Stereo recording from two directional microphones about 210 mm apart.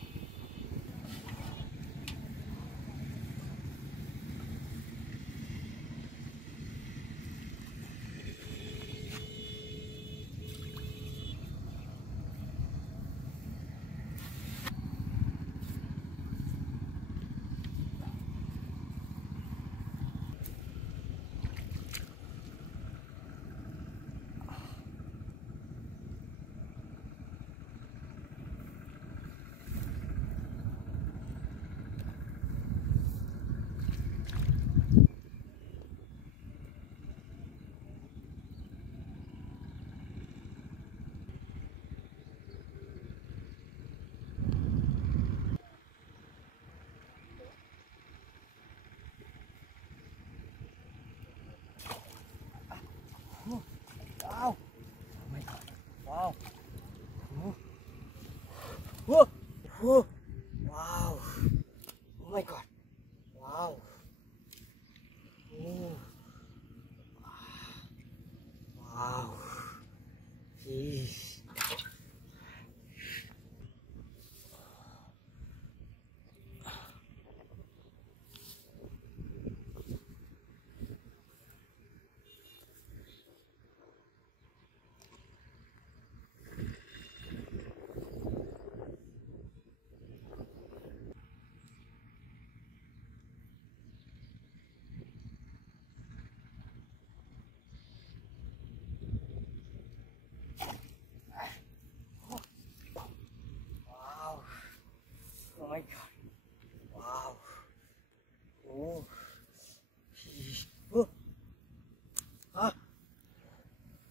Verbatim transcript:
Wow. Oh my God. Wow. Whoa. Whoa. Whoa. Wow. Oh my God. Wow. Oh. Wow. Jeez. Oh my God. Wow. Oh. Oh. Ah.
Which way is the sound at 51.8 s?
10° left (ahead or behind).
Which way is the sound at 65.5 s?
25° left (ahead or behind).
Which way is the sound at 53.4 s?
10° left (ahead or behind).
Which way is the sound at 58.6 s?
5° left (ahead or behind).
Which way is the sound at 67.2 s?
10° left (ahead or behind).